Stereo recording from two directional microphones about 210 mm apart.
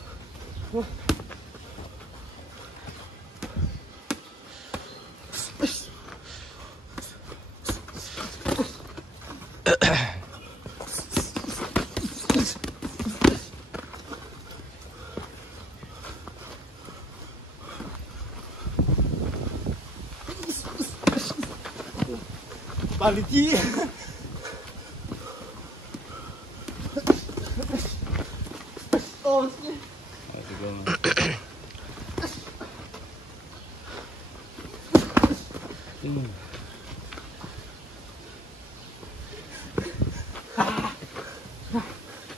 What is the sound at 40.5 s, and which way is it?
Goat, 5° left (ahead or behind).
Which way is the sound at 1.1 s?
Centre (ahead or behind).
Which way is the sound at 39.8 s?
10° right (ahead or behind).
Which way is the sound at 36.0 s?
30° left (ahead or behind).